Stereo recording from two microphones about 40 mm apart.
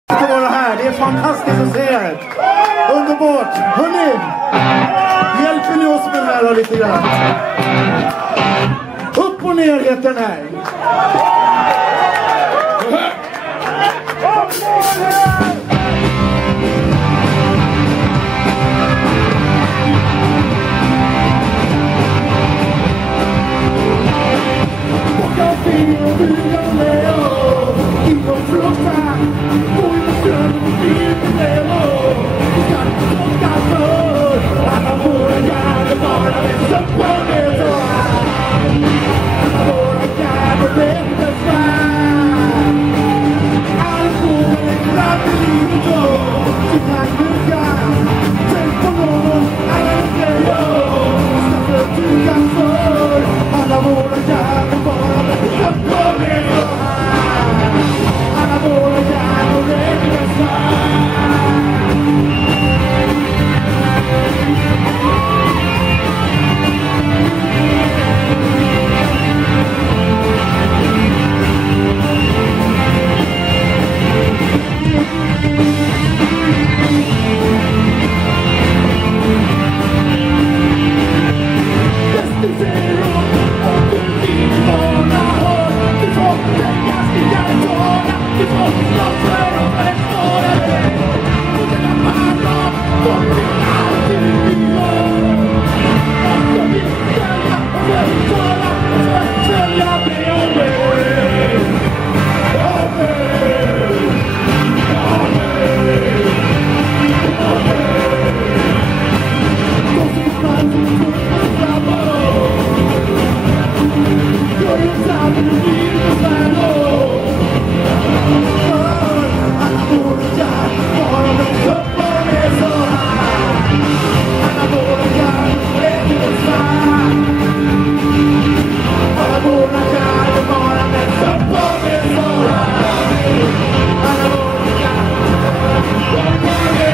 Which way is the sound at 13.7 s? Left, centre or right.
Centre.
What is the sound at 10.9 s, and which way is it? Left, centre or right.
Speech, centre.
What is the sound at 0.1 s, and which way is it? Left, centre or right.
Chatter, centre.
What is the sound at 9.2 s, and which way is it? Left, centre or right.
Speech, left.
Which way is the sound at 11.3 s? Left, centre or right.
Centre.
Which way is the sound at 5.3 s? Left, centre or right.
Centre.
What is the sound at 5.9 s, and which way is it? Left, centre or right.
A man's voice, left.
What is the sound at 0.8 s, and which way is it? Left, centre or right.
Music, left.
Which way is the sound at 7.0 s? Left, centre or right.
Left.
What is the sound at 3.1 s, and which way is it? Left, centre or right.
Speech, centre.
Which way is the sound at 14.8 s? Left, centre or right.
Centre.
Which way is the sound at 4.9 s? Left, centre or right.
Centre.